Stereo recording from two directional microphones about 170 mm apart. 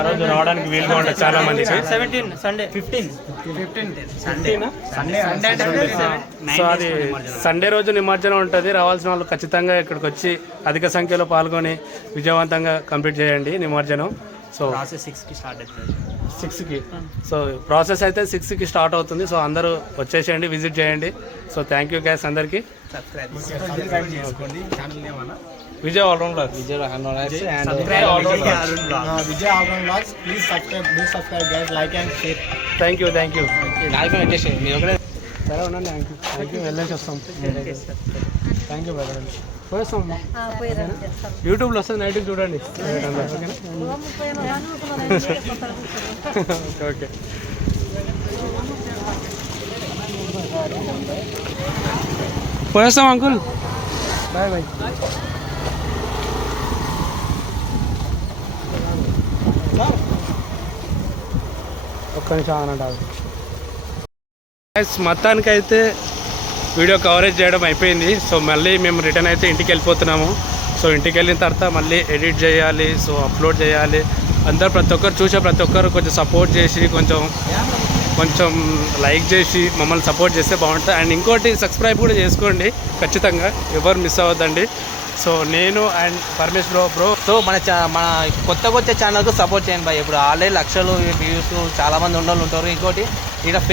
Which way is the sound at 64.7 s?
Centre (ahead or behind).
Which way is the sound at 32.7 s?
15° left (ahead or behind).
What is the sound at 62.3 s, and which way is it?
Speech, 15° right (ahead or behind).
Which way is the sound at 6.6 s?
15° left (ahead or behind).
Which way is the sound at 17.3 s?
10° left (ahead or behind).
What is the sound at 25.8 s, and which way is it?
Speech, 10° left (ahead or behind).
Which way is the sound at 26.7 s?
40° right (ahead or behind).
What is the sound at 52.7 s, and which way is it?
Speech, 5° right (ahead or behind).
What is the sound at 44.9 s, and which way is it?
Speech, 15° left (ahead or behind).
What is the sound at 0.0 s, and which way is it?
A man's voice, 5° left (ahead or behind).